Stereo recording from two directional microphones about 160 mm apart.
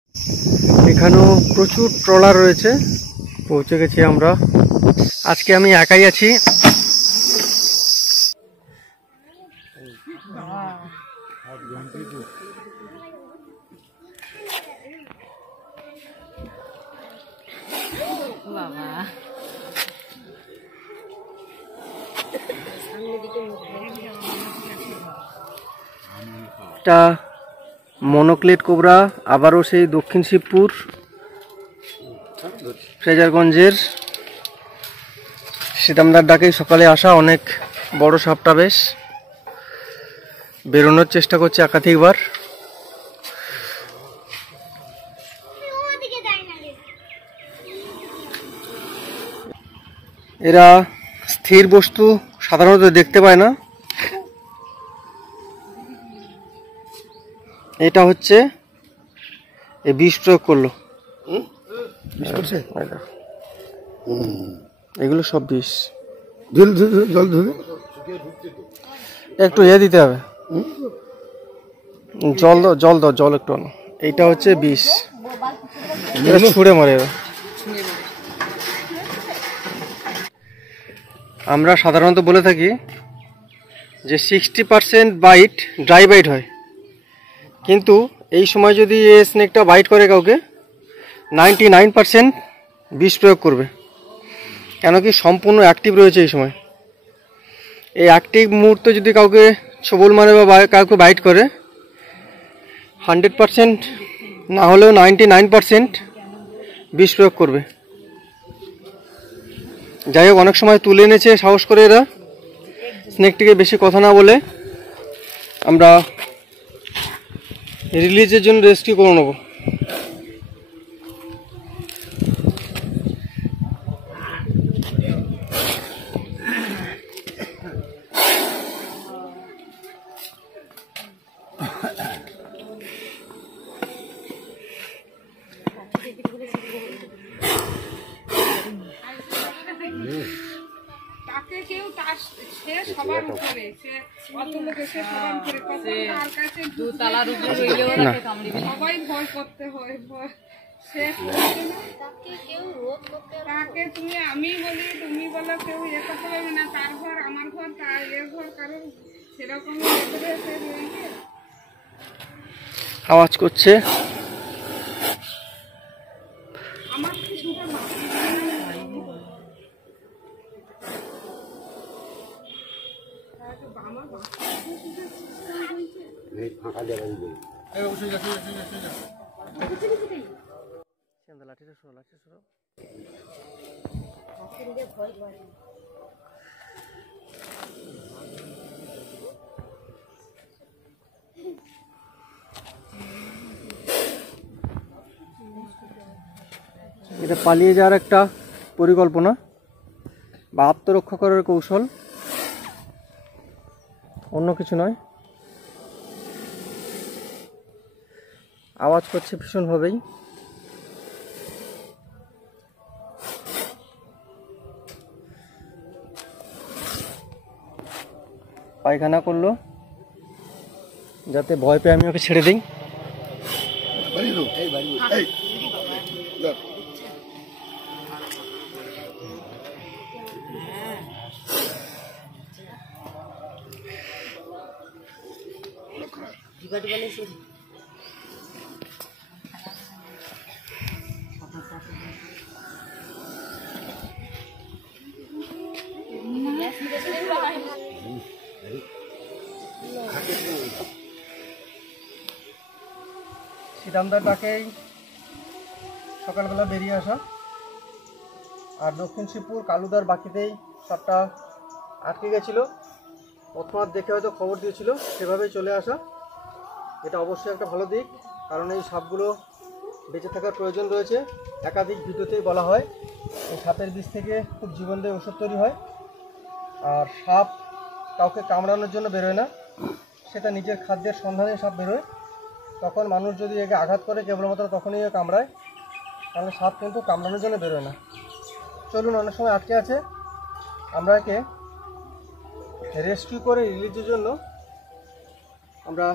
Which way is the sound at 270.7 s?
30° left (ahead or behind).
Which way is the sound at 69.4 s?
15° left (ahead or behind).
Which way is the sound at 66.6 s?
20° right (ahead or behind).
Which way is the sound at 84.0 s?
10° left (ahead or behind).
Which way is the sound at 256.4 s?
30° left (ahead or behind).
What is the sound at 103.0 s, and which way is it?
Speech, 5° left (ahead or behind).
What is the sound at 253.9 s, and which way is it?
Speech, 30° left (ahead or behind).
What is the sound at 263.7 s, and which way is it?
Speech, 25° left (ahead or behind).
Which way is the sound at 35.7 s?
30° left (ahead or behind).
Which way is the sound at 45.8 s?
70° left (ahead or behind).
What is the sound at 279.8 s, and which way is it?
Speech, 20° left (ahead or behind).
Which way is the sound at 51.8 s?
20° left (ahead or behind).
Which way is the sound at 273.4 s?
30° left (ahead or behind).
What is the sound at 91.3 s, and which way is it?
Speech, centre (ahead or behind).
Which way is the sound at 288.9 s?
30° left (ahead or behind).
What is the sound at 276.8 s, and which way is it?
Speech, 35° left (ahead or behind).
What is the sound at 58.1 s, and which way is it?
A man's voice, 20° left (ahead or behind).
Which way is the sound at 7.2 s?
45° left (ahead or behind).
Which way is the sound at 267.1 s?
30° left (ahead or behind).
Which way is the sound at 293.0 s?
30° left (ahead or behind).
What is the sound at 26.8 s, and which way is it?
Speech, 5° left (ahead or behind).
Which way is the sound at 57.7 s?
20° left (ahead or behind).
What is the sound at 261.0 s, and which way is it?
Speech, 25° left (ahead or behind).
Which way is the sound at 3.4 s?
15° left (ahead or behind).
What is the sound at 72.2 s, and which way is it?
Speech, 20° left (ahead or behind).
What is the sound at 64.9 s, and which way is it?
A man's voice, 15° left (ahead or behind).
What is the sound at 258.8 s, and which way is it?
Speech, 30° left (ahead or behind).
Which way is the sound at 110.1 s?
10° left (ahead or behind).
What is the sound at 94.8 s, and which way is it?
Speech, 10° left (ahead or behind).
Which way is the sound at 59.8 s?
20° left (ahead or behind).